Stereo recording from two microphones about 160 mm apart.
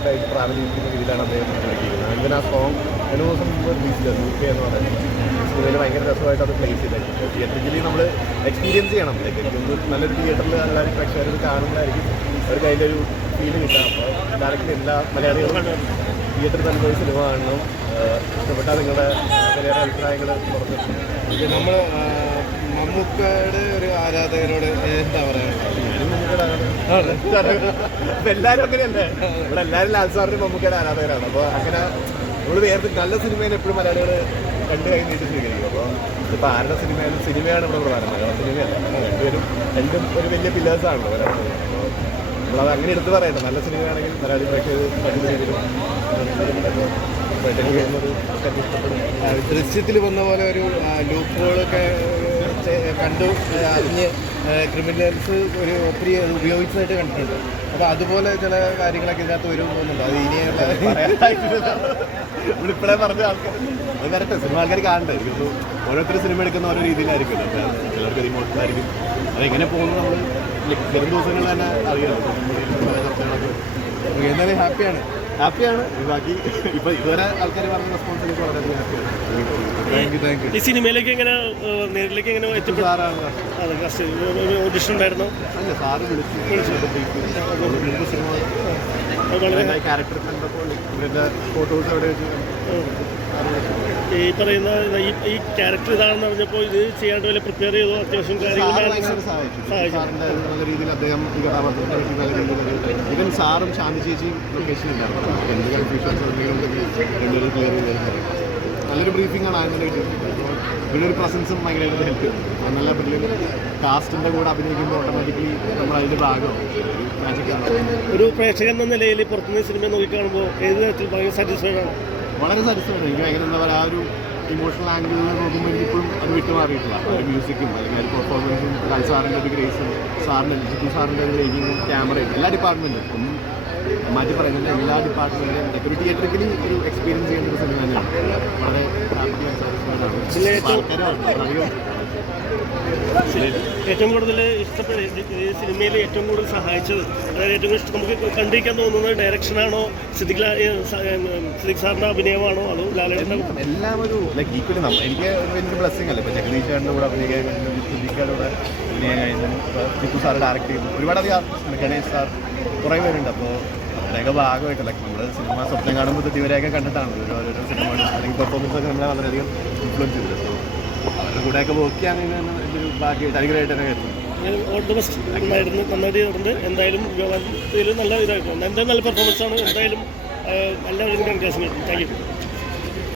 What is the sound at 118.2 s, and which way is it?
Speech, 90° left.